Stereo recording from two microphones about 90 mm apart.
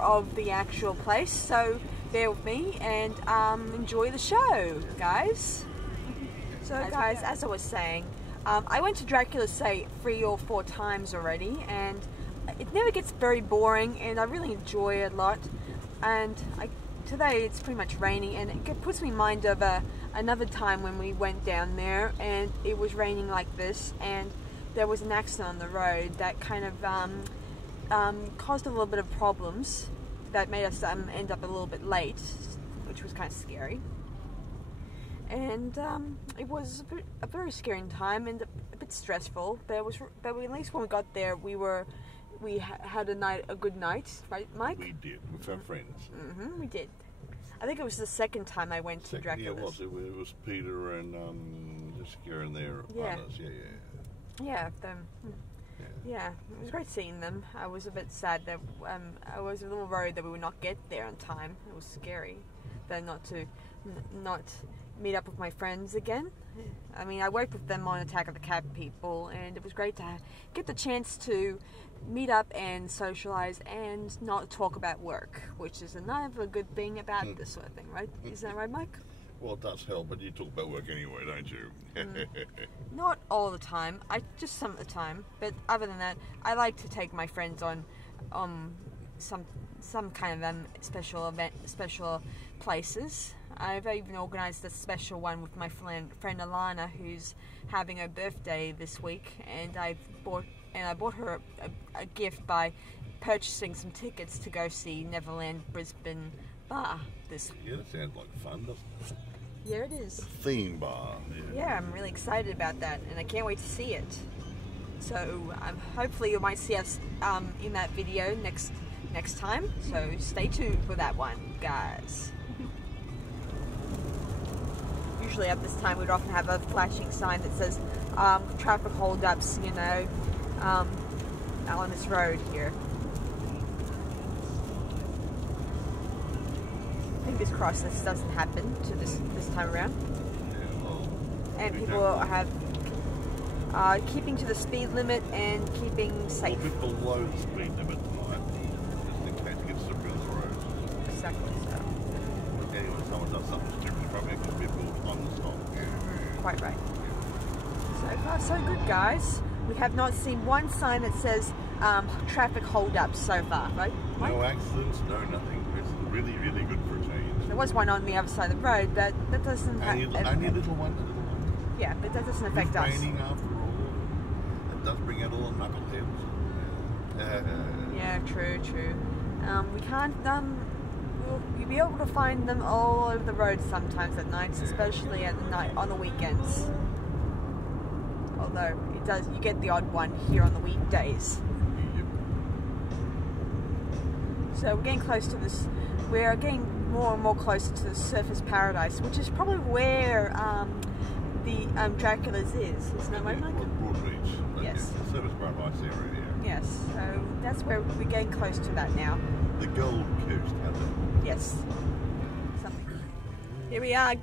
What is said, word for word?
of the actual place, so bear with me and um, enjoy the show, guys. So guys, as I was saying, um, I went to Dracula say three or four times already, and it never gets very boring, and I really enjoy it a lot. And I, today it's pretty much raining, and it puts me in mind of uh, another time when we went down there and it was raining like this, and there was an accident on the road that kind of um, um, caused a little bit of problems that made us um, end up a little bit late, which was kind of scary. And um, it was a, bit, a very scary time and a, a bit stressful, but it was. But at least when we got there, we were we ha had a night, a good night, right, Mike? We did with our friends. Mm-hmm, we did. I think it was the second time I went to second, Dracula's. Yeah, it was. It, it was Peter and um, Jessica and their yeah. partners. Yeah, yeah. Yeah, them. Yeah. yeah, it was great seeing them. I was a bit sad that um, I was a little worried that we would not get there on time. It was scary, that not to, n not. meet up with my friends again. I mean, I worked with them on Attack of the Cat People, and it was great to get the chance to meet up and socialize and not talk about work, which is another good thing about mm. this sort of thing, right? Isn't that right, Mike? Well, it does help, but you talk about work anyway, don't you? mm. Not all the time. I just some of the time. But other than that, I like to take my friends on um some some kind of um, special event, special places. I've even organised a special one with my friend, friend Alana, who's having her birthday this week, and I bought and I bought her a, a, a gift by purchasing some tickets to go see Neverland Brisbane Bar this week. Yeah, that sounds like fun, doesn't it? Yeah, it is. A theme bar. Yeah. yeah, I'm really excited about that, and I can't wait to see it. So um, hopefully you might see us um, in that video next next time. So stay tuned for that one, guys. Usually at this time we'd often have a flashing sign that says um, traffic hold-ups, you know, um, on this road here. Fingers crossed this doesn't happen to this this time around. And people have uh, keeping to the speed limit and keeping safe. A bit below the speed limit tonight, just in case it gets slippery on the road. Exactly so. But anyway, when someone does something stupid, probably it could be built on the stop. Yeah. Quite right. So far, so good, guys. We have not seen one sign that says um, traffic hold-ups so far, right? Mike? No accidents, no nothing. It's really, really good for a change. There was one on the other side of the road, but that doesn't... Only, only a little one, a little one. Yeah, but that doesn't affect us. It's raining after all. It does bring out all the knuckleheads. Uh, yeah, true, true. Um, we can't... Um, we'll, you'll be able to find them all over the road sometimes at nights, yeah. especially at the night on the weekends. Although it does, you get the odd one here on the weekdays. Yep. So we're getting close to this. We're getting more and more closer to the Surfers Paradise, which is probably where um, the um, Dracula's is. Isn't that right, Mike? Broadbeach. Yes. The Surfers Paradise area. Yeah. Yes. So that's where we're getting close to that now. The Gold Coast, hasn't it? Yes. Something. Here we are.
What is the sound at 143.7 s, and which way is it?
Speech, 15° left (ahead or behind).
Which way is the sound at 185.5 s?
20° left (ahead or behind).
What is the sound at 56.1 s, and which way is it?
Speech, 20° left (ahead or behind).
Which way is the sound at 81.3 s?
5° right (ahead or behind).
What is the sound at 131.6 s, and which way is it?
Speech, 20° left (ahead or behind).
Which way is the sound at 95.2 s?
20° left (ahead or behind).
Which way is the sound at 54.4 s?
20° left (ahead or behind).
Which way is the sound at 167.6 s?
15° left (ahead or behind).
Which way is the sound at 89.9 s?
20° left (ahead or behind).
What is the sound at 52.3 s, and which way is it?
Speech, 35° right (ahead or behind).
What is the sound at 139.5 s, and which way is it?
Speech, 15° left (ahead or behind).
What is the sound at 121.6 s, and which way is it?
Speech, 10° left (ahead or behind).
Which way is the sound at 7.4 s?
25° left (ahead or behind).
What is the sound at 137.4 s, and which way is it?
Speech, 15° left (ahead or behind).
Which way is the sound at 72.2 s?
10° left (ahead or behind).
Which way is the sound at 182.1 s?
15° left (ahead or behind).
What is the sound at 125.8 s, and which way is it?
Speech, 20° left (ahead or behind).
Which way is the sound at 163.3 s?
5° right (ahead or behind).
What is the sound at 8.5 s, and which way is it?
A woman's voice, 15° left (ahead or behind).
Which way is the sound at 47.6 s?
20° left (ahead or behind).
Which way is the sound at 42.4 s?
5° left (ahead or behind).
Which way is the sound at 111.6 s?
20° left (ahead or behind).